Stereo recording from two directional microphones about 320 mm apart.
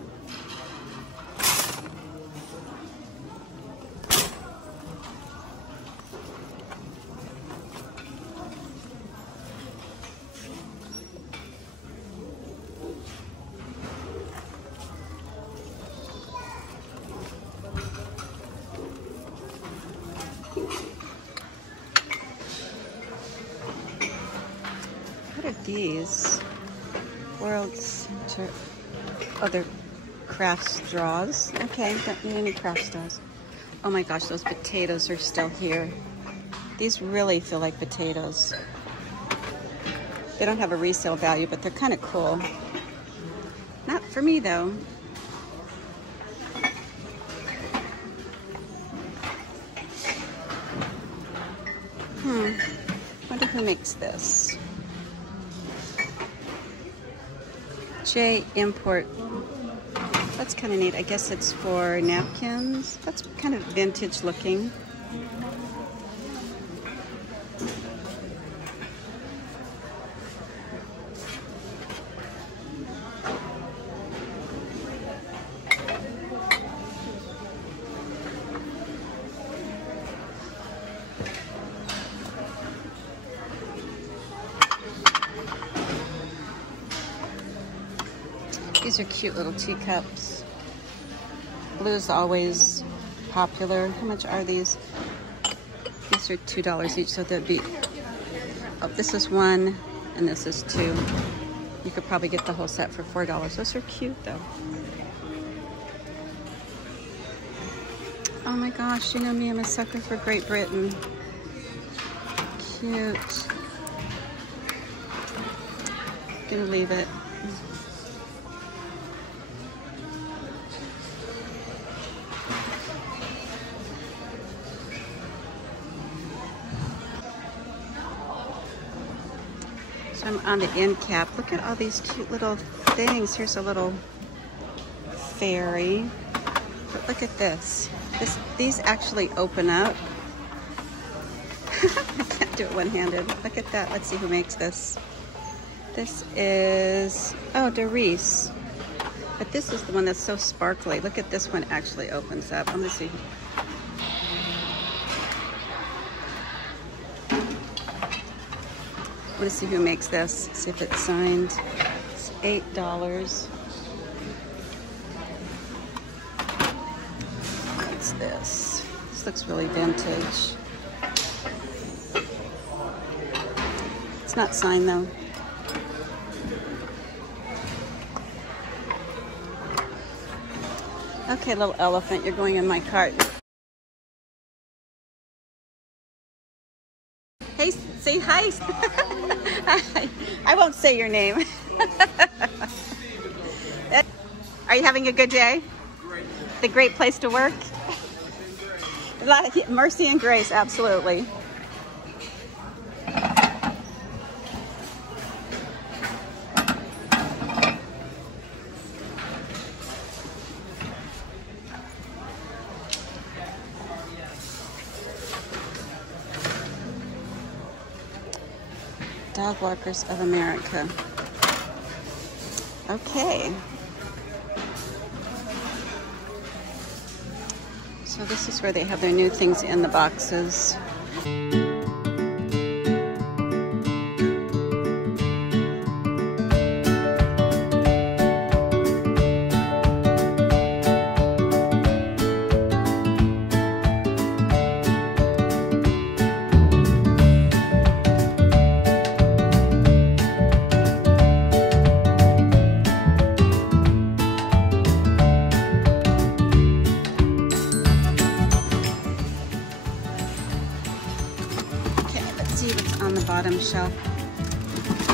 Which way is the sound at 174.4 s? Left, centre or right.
Centre.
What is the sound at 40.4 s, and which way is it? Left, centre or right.
Speech, centre.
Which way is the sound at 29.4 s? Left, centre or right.
Centre.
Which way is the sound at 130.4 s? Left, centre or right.
Centre.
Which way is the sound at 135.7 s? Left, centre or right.
Centre.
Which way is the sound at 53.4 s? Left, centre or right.
Centre.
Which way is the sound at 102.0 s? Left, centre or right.
Centre.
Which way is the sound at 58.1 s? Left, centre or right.
Centre.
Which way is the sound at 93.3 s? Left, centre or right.
Centre.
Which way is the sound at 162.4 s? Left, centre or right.
Centre.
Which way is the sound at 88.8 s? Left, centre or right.
Centre.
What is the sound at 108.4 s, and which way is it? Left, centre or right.
Speech, centre.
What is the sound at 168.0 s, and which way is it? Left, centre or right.
Music, right.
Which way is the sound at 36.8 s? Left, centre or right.
Centre.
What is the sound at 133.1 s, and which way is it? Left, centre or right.
Speech, centre.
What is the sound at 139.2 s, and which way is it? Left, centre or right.
Speech, centre.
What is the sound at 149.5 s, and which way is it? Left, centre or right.
Speech, centre.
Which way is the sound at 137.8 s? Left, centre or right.
Right.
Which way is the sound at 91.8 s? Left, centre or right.
Centre.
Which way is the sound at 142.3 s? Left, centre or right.
Centre.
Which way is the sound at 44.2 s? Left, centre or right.
Centre.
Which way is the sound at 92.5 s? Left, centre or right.
Right.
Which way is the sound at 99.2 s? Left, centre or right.
Centre.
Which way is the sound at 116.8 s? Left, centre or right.
Right.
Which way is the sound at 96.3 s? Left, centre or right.
Centre.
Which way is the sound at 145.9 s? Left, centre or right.
Centre.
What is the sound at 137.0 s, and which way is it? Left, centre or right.
Speech, centre.